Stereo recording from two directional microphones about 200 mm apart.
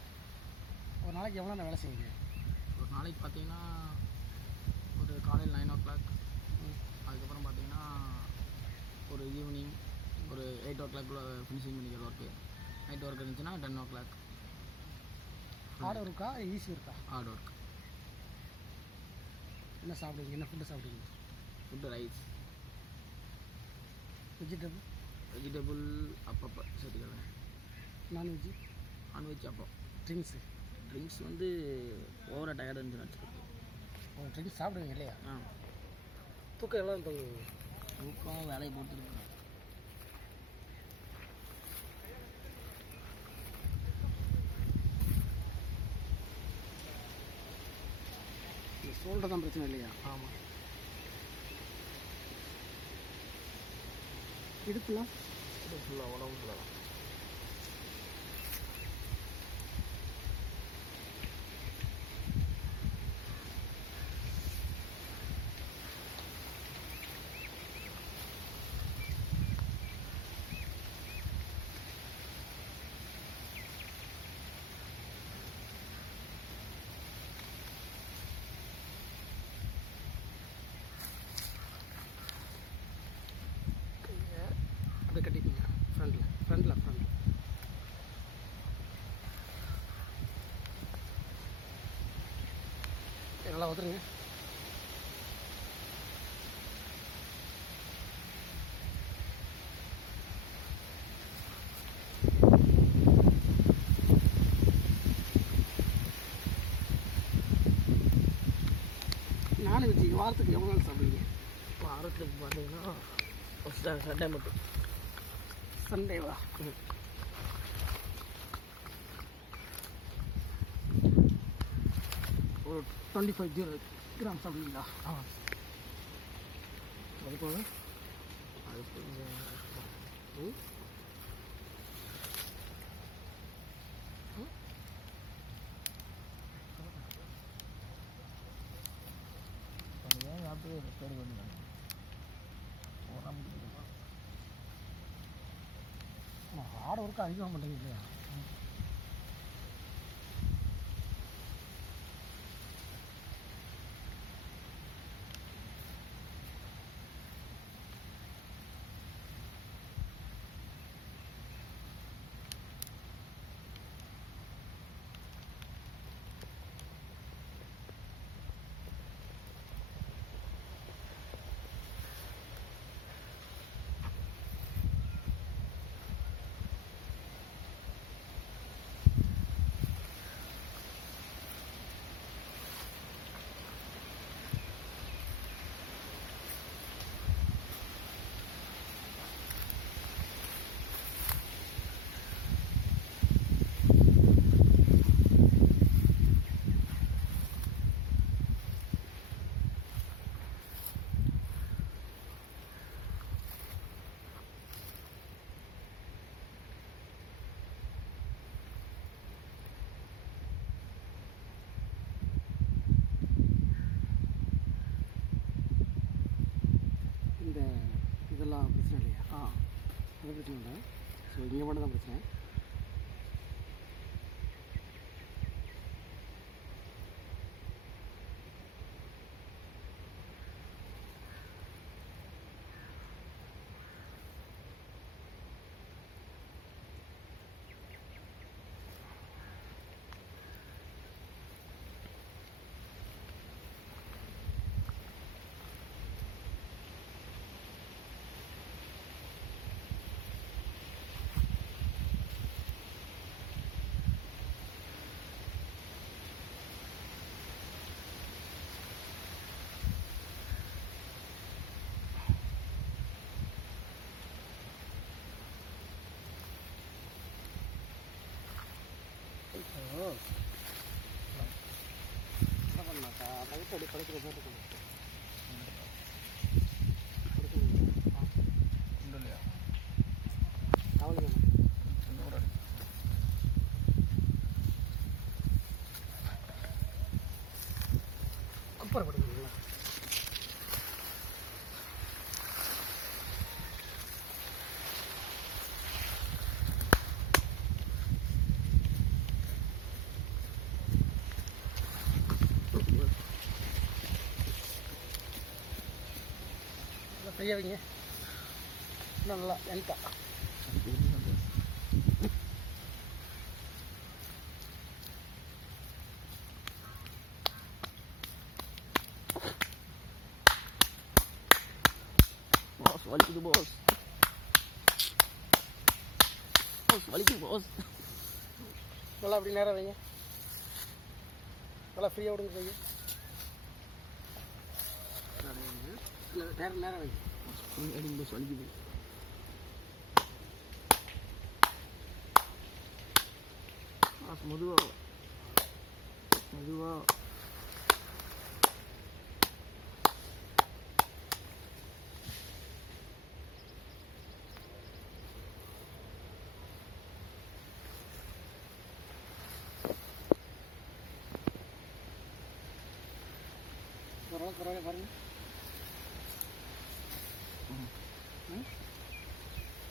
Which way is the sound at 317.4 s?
5° left (ahead or behind).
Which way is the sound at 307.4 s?
Centre (ahead or behind).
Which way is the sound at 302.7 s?
Centre (ahead or behind).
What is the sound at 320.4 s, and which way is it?
Chop, 5° right (ahead or behind).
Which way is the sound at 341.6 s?
Centre (ahead or behind).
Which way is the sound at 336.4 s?
Centre (ahead or behind).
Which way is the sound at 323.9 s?
5° left (ahead or behind).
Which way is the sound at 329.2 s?
Centre (ahead or behind).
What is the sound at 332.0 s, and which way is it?
Speech, centre (ahead or behind).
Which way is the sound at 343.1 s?
Centre (ahead or behind).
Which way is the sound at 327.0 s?
5° left (ahead or behind).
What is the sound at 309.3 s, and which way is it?
Speech, centre (ahead or behind).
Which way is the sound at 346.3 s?
Centre (ahead or behind).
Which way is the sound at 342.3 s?
Centre (ahead or behind).